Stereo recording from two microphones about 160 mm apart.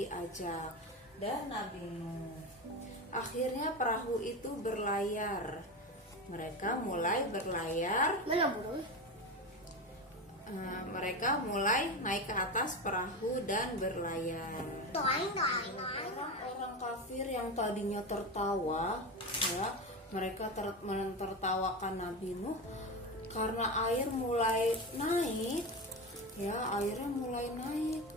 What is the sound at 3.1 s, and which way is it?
A woman's voice, 50° left (ahead or behind).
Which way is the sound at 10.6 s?
55° left (ahead or behind).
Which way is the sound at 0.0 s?
50° left (ahead or behind).